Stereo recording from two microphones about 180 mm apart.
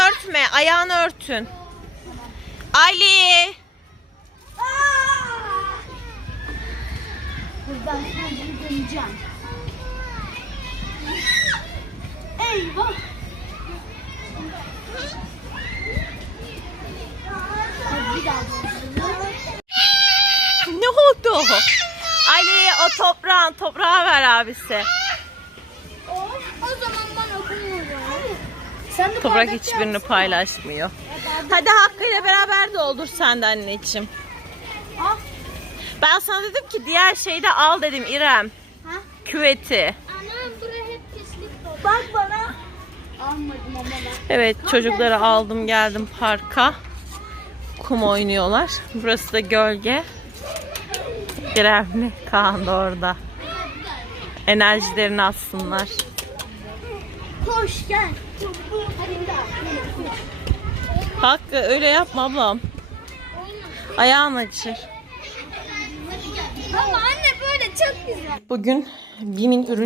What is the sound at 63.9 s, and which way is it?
Speech, 25° right (ahead or behind).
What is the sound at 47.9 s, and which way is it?
Speech, 20° right (ahead or behind).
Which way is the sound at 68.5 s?
20° right (ahead or behind).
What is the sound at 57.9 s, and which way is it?
Speech, 45° left (ahead or behind).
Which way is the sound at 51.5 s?
10° right (ahead or behind).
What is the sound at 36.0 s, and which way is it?
A woman's voice, 25° right (ahead or behind).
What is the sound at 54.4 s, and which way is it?
A woman's voice, 10° right (ahead or behind).